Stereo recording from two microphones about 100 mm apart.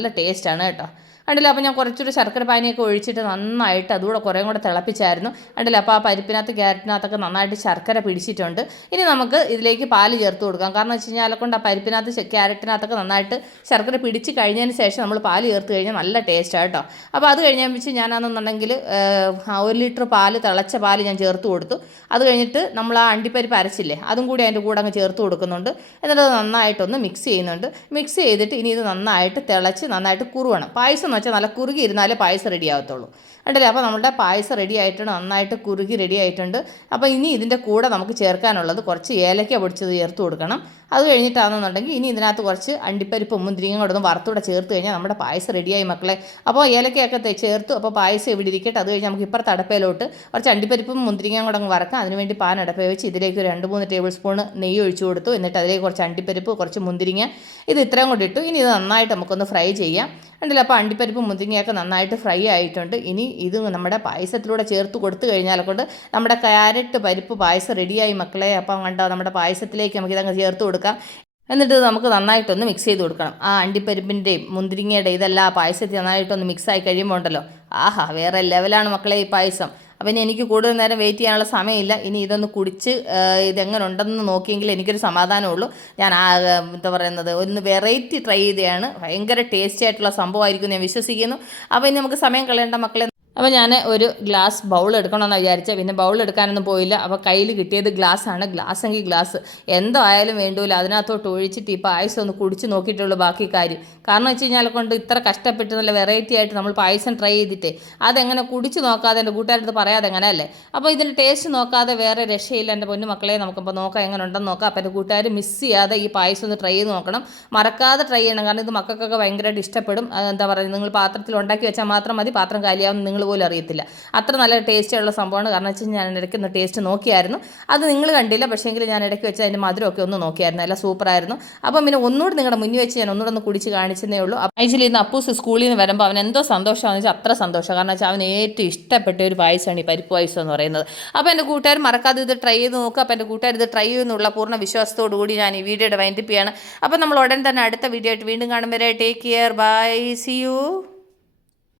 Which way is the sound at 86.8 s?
20° left (ahead or behind).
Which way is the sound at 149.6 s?
25° left (ahead or behind).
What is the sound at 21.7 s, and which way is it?
A woman's voice, 25° left (ahead or behind).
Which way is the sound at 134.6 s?
70° left (ahead or behind).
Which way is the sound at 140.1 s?
50° left (ahead or behind).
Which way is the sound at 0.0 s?
40° left (ahead or behind).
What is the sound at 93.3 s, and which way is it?
Speech, 40° left (ahead or behind).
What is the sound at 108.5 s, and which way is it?
A woman's voice, 35° left (ahead or behind).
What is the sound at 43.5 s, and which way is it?
Speech, 35° left (ahead or behind).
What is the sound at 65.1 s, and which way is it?
A woman's voice, 35° left (ahead or behind).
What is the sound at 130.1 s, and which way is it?
A woman's voice, 35° left (ahead or behind).